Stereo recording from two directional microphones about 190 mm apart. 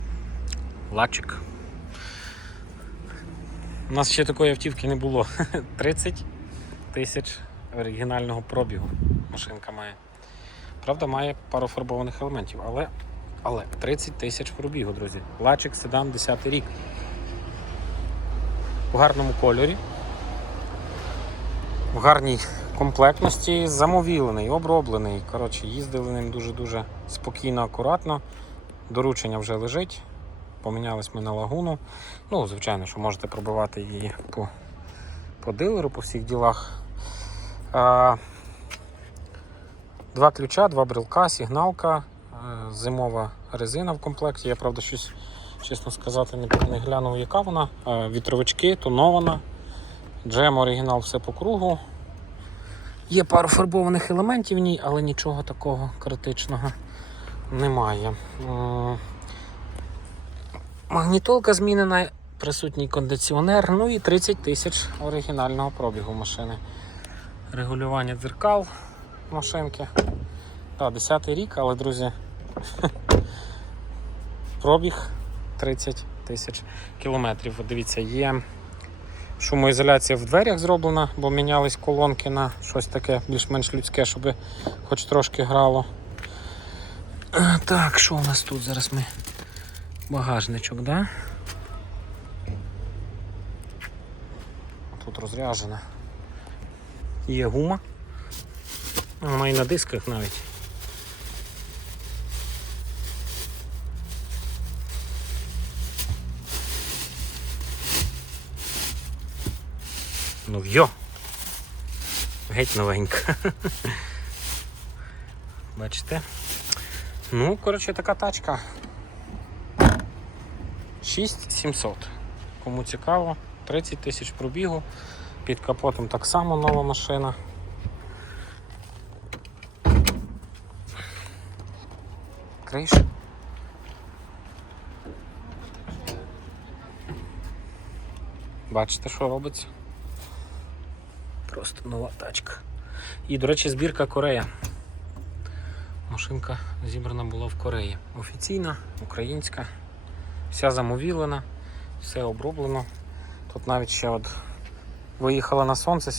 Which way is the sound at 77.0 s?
5° right (ahead or behind).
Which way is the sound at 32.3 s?
5° right (ahead or behind).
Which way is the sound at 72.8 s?
30° right (ahead or behind).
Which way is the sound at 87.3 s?
20° right (ahead or behind).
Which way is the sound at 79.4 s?
15° right (ahead or behind).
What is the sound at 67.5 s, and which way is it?
Speech, 10° right (ahead or behind).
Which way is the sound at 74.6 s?
30° right (ahead or behind).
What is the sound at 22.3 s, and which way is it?
Speech, 20° right (ahead or behind).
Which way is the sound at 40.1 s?
15° right (ahead or behind).